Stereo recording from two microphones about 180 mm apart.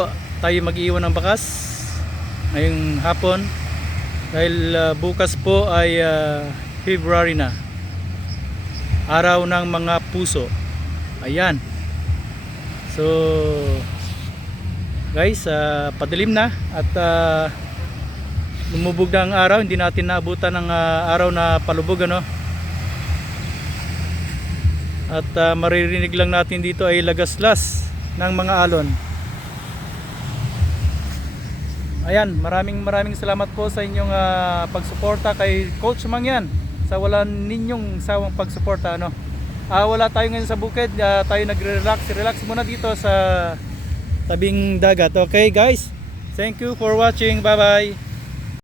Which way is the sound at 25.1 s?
Centre (ahead or behind).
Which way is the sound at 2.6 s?
Centre (ahead or behind).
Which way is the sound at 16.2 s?
Centre (ahead or behind).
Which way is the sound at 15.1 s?
5° right (ahead or behind).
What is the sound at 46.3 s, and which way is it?
Speech, 10° right (ahead or behind).